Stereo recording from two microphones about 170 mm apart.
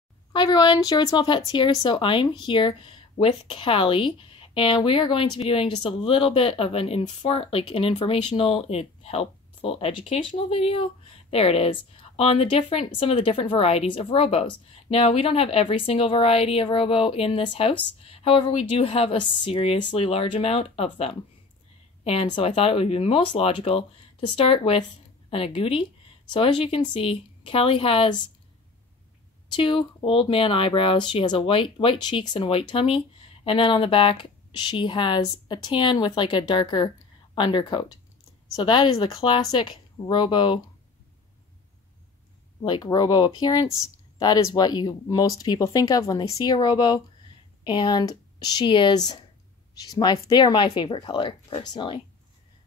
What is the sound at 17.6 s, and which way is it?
Speech, 35° left (ahead or behind).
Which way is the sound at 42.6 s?
25° left (ahead or behind).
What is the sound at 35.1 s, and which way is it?
Speech, 25° left (ahead or behind).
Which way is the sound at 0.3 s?
25° left (ahead or behind).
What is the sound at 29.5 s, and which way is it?
Speech, 30° left (ahead or behind).